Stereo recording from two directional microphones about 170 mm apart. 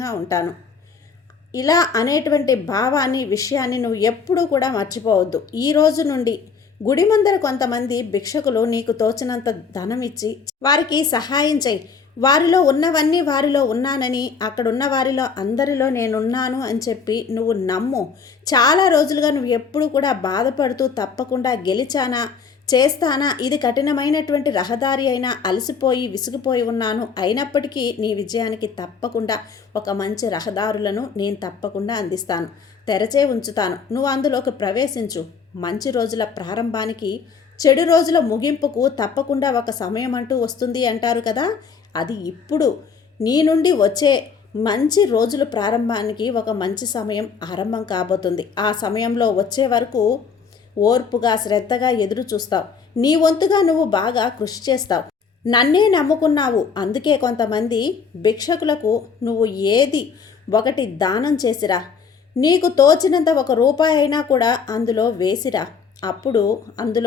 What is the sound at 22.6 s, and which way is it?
Speech, 25° left (ahead or behind).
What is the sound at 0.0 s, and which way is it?
A woman's voice, 20° left (ahead or behind).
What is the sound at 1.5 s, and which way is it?
A woman's voice, 20° left (ahead or behind).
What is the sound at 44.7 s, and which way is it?
A woman's voice, 25° left (ahead or behind).